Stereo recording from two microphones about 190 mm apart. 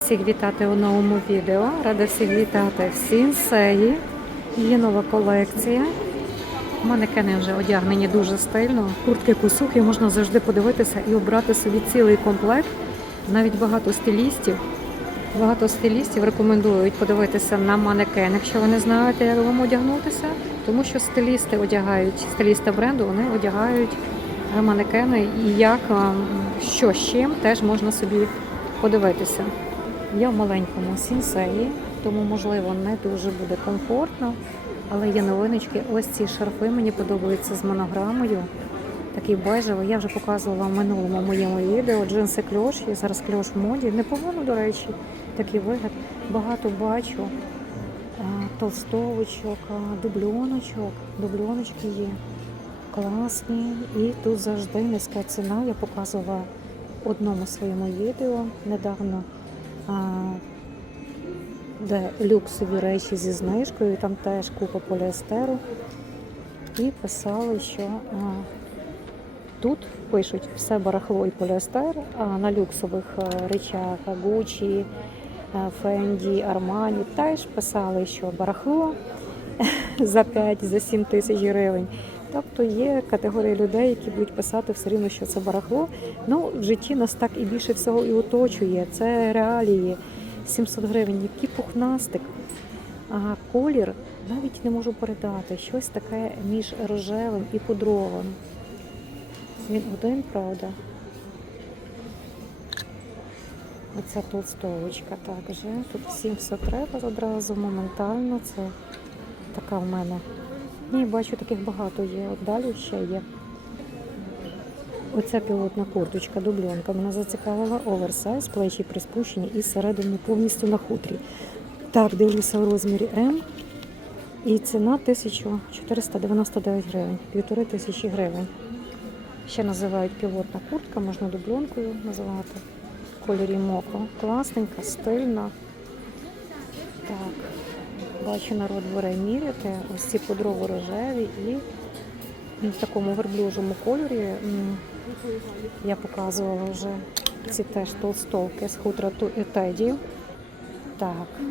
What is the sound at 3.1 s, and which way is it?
Speech, 10° right (ahead or behind).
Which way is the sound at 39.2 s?
10° right (ahead or behind).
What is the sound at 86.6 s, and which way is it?
A woman's voice, 10° right (ahead or behind).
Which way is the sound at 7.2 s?
5° right (ahead or behind).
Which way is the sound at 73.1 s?
30° right (ahead or behind).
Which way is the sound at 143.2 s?
5° right (ahead or behind).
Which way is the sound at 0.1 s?
5° right (ahead or behind).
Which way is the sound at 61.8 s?
15° right (ahead or behind).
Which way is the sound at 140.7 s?
10° right (ahead or behind).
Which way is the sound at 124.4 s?
10° right (ahead or behind).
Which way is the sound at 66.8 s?
15° right (ahead or behind).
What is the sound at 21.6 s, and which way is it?
A woman's voice, 5° right (ahead or behind).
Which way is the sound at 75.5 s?
10° right (ahead or behind).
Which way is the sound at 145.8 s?
10° right (ahead or behind).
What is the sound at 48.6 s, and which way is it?
Speech, 15° right (ahead or behind).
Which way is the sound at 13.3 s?
5° right (ahead or behind).